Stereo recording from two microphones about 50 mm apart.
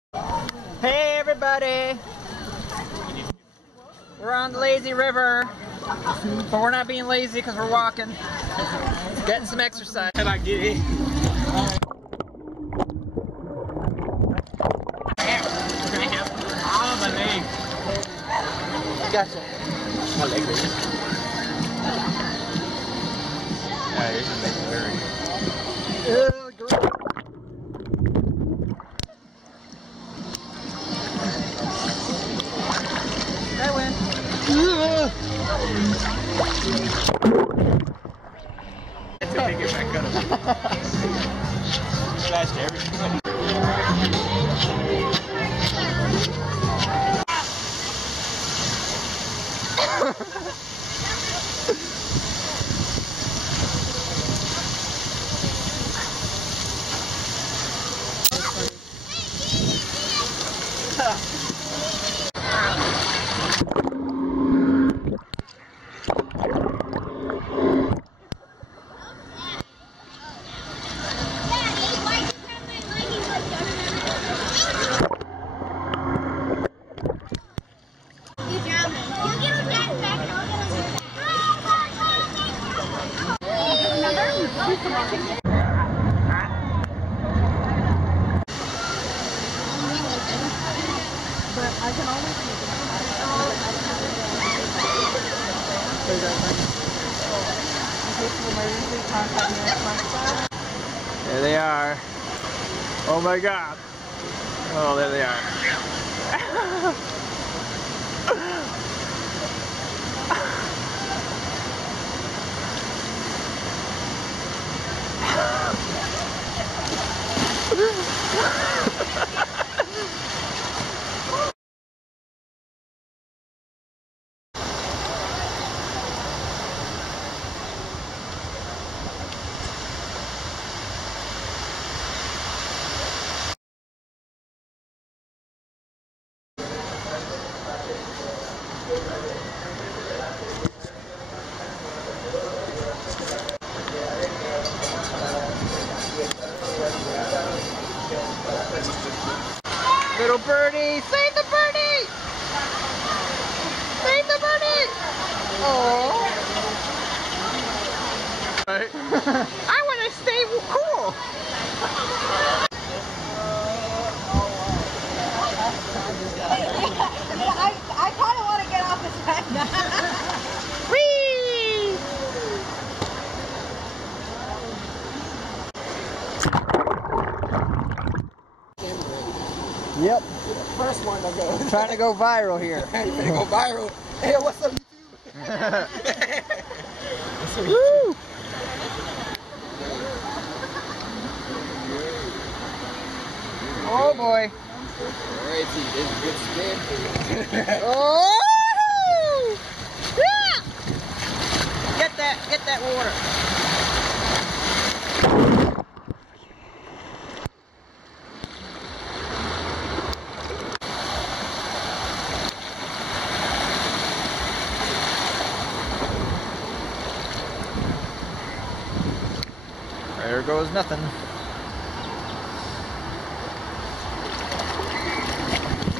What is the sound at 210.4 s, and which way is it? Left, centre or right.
Stream, centre.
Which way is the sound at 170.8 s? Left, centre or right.
Centre.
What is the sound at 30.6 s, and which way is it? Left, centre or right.
Music, centre.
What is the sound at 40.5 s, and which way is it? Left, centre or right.
Music, centre.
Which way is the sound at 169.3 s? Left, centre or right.
Centre.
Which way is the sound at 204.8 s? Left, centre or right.
Centre.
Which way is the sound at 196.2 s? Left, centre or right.
Centre.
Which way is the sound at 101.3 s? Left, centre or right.
Centre.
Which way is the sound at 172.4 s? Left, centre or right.
Centre.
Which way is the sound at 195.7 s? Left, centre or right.
Left.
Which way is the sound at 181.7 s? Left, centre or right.
Left.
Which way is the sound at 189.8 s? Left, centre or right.
Centre.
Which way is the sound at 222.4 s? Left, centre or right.
Centre.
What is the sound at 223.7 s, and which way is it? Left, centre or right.
Boat, centre.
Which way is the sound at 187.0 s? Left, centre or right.
Left.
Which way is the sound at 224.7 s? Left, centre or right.
Left.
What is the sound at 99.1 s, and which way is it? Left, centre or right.
Speech, centre.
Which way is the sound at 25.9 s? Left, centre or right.
Centre.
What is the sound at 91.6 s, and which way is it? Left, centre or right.
Speech, centre.